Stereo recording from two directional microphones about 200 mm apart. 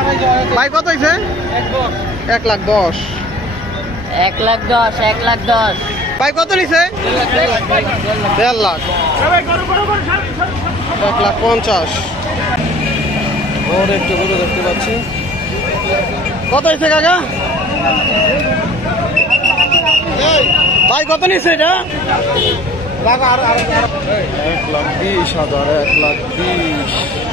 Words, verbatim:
ভাই কত হয়েছে? এক লাখ দশ। এক লাখ দশ এক লাখ দশ। ভাই কত নিছে? দেড় লাখ। এক লাখ পঞ্চাশ। ওর একটু গরু দেখতে পাচ্ছি। কত হয়েছে কাকা? ভাই কত নিচ্ছে এটা? এক লাখ বিশ হাজার। এক লাখ বিশ।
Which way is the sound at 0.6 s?
5° right (ahead or behind).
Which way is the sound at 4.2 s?
25° right (ahead or behind).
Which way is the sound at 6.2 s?
Centre (ahead or behind).